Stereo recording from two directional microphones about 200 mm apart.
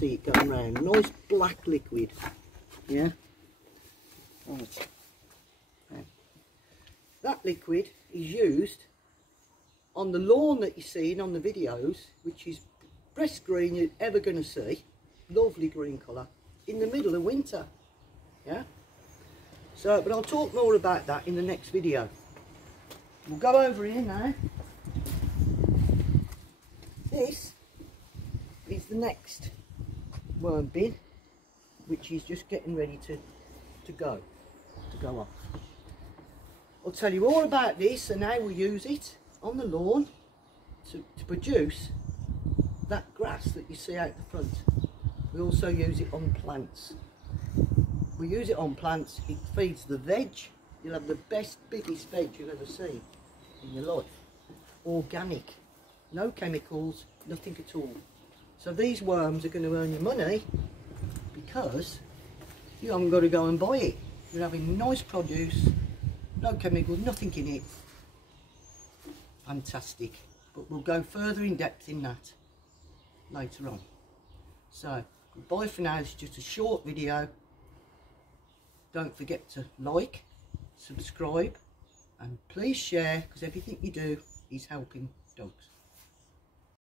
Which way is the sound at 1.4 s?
40° left (ahead or behind).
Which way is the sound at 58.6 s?
5° right (ahead or behind).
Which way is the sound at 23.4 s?
Centre (ahead or behind).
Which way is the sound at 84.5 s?
Centre (ahead or behind).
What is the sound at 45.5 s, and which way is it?
Speech, centre (ahead or behind).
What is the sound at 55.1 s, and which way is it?
Speech, 10° right (ahead or behind).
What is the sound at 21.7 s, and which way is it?
Speech, 5° left (ahead or behind).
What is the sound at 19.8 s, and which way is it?
A man's voice, centre (ahead or behind).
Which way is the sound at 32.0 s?
5° right (ahead or behind).